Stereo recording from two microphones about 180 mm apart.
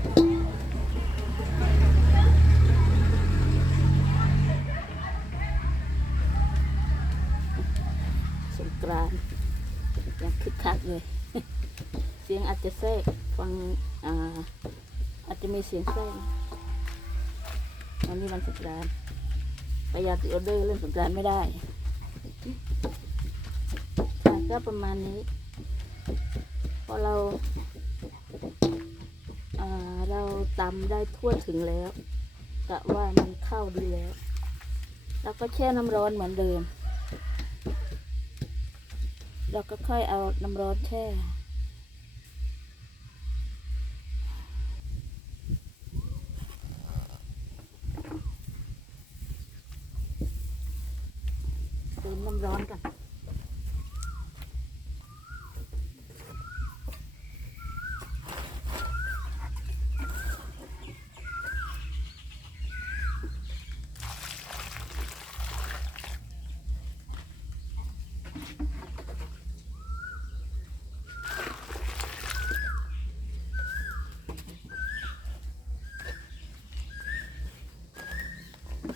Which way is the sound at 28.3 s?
10° right (ahead or behind).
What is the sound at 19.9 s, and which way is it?
Speech, 20° right (ahead or behind).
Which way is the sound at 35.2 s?
20° right (ahead or behind).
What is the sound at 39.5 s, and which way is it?
Speech, 25° right (ahead or behind).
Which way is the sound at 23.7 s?
Centre (ahead or behind).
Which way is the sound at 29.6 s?
20° right (ahead or behind).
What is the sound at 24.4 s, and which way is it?
Speech, 20° right (ahead or behind).